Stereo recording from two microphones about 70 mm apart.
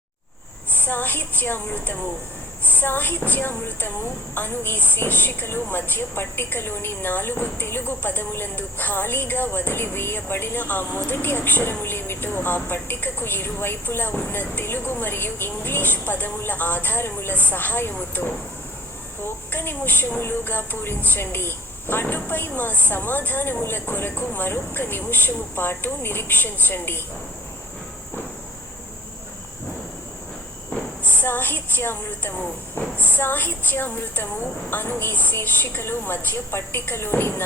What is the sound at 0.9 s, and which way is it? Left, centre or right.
A woman's voice, left.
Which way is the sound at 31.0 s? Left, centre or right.
Left.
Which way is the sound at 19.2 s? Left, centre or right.
Left.